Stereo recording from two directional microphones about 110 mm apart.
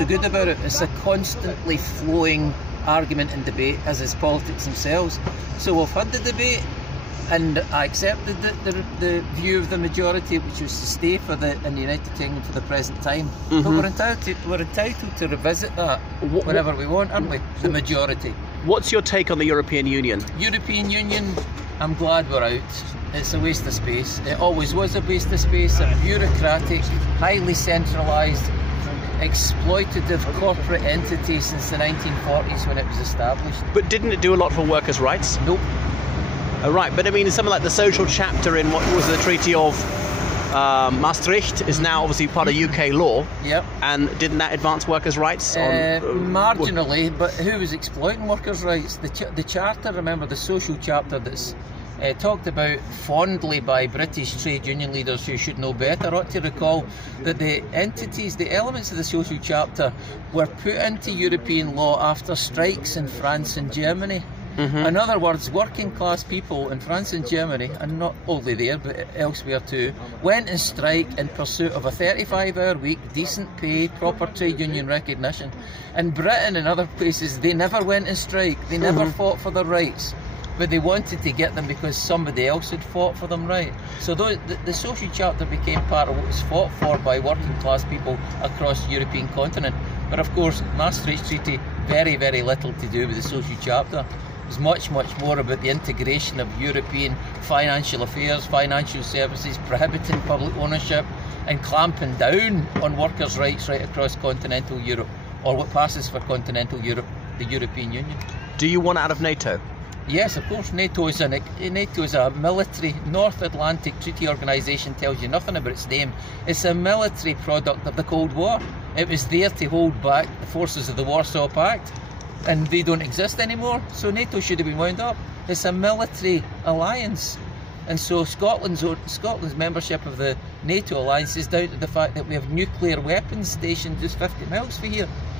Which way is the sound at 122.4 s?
30° right (ahead or behind).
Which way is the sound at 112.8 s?
45° right (ahead or behind).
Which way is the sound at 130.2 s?
45° right (ahead or behind).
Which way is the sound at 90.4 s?
45° right (ahead or behind).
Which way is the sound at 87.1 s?
45° right (ahead or behind).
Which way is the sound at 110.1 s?
45° right (ahead or behind).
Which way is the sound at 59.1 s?
45° right (ahead or behind).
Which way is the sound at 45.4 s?
45° right (ahead or behind).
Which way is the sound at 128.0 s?
45° right (ahead or behind).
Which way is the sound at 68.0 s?
40° right (ahead or behind).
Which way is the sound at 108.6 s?
20° left (ahead or behind).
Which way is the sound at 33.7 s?
10° left (ahead or behind).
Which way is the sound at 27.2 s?
35° right (ahead or behind).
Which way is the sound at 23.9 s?
45° right (ahead or behind).